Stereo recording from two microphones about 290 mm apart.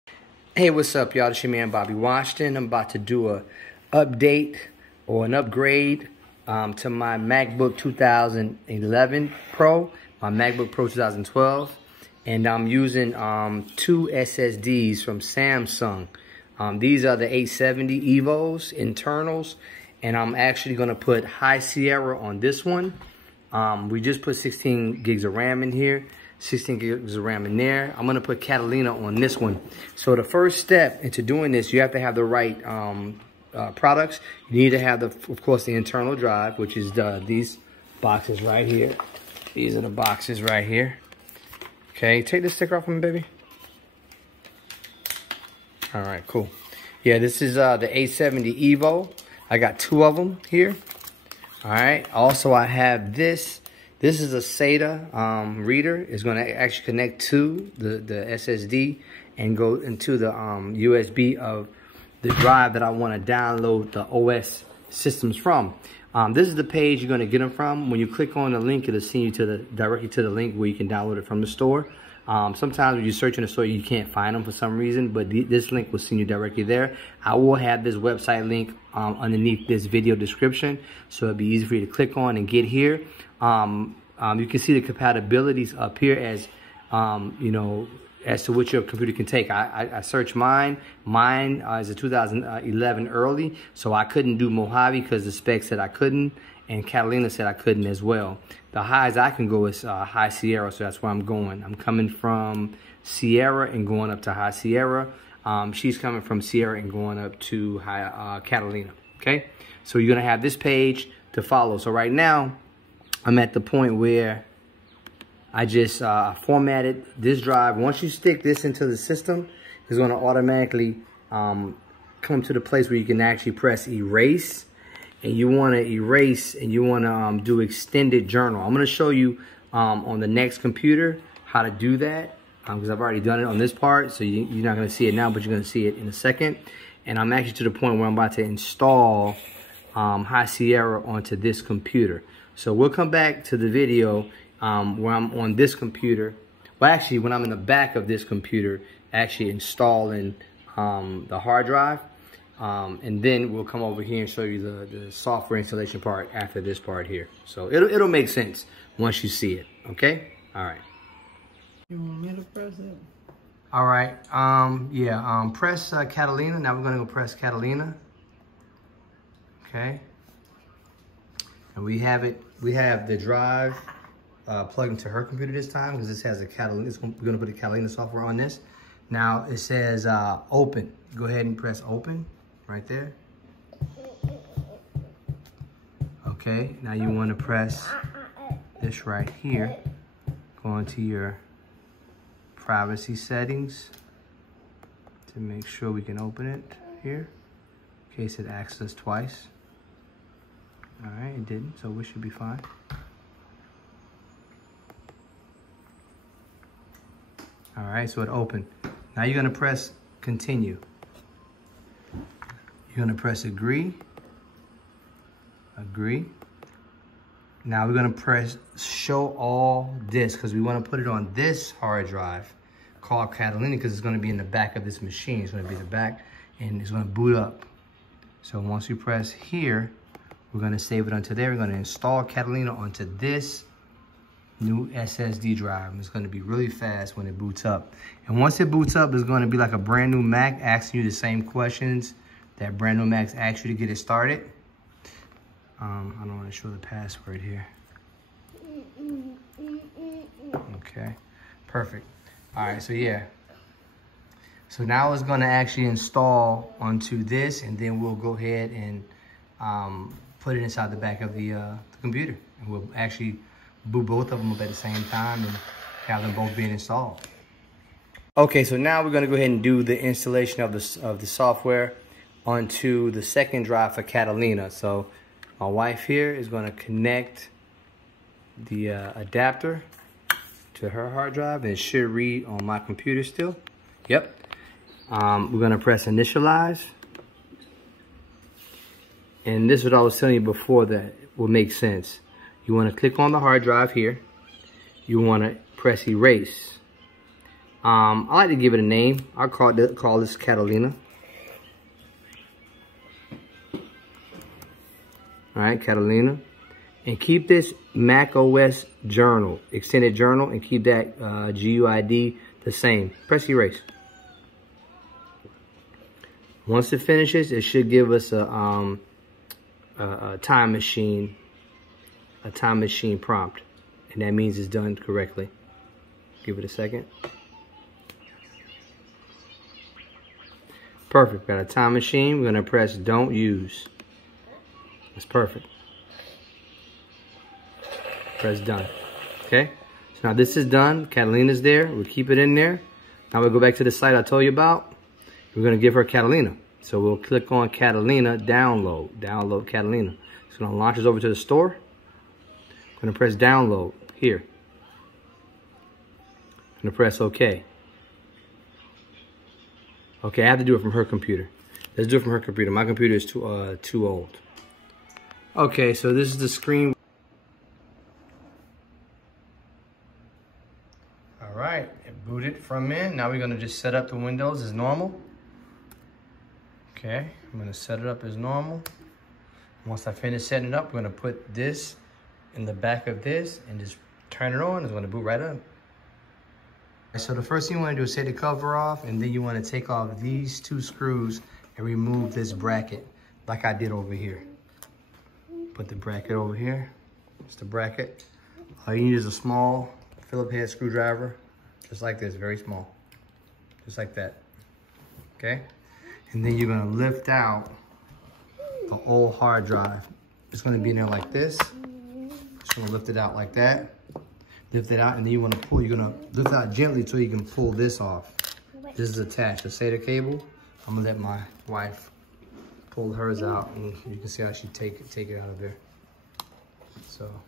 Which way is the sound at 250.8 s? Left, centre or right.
Centre.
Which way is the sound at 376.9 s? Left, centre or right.
Centre.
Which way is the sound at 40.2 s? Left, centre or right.
Centre.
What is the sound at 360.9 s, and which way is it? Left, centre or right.
Speech, centre.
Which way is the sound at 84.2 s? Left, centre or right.
Centre.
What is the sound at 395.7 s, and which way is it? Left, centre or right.
Speech, centre.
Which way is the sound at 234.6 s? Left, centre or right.
Centre.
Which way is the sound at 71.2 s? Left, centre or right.
Centre.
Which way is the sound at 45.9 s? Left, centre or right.
Centre.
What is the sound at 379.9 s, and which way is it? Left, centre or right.
Speech, centre.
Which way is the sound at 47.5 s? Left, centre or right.
Centre.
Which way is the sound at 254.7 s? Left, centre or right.
Centre.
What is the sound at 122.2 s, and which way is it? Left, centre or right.
Speech, centre.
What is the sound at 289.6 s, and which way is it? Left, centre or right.
Speech, centre.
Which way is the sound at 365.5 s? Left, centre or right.
Centre.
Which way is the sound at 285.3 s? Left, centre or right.
Centre.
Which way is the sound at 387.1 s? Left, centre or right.
Centre.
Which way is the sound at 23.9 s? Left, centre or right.
Centre.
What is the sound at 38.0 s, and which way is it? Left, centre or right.
Speech, left.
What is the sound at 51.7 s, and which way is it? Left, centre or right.
A man's voice, centre.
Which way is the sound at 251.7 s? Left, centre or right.
Centre.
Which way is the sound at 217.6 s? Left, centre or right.
Centre.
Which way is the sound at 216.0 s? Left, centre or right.
Centre.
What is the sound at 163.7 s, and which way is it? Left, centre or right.
Speech, centre.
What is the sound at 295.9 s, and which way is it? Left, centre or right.
Speech, centre.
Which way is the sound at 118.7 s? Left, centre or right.
Centre.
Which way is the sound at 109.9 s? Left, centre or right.
Centre.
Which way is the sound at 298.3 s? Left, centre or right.
Centre.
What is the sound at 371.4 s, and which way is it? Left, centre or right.
Speech, centre.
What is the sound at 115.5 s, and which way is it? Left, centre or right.
Speech, centre.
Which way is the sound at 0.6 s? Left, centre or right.
Centre.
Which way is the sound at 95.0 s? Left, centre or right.
Centre.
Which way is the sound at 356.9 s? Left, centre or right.
Centre.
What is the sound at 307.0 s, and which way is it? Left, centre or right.
Speech, centre.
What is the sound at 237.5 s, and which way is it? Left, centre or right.
Speech, centre.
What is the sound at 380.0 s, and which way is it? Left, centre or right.
Speech, centre.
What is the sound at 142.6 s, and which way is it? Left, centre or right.
Speech, centre.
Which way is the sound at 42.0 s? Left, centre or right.
Centre.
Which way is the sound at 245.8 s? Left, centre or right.
Centre.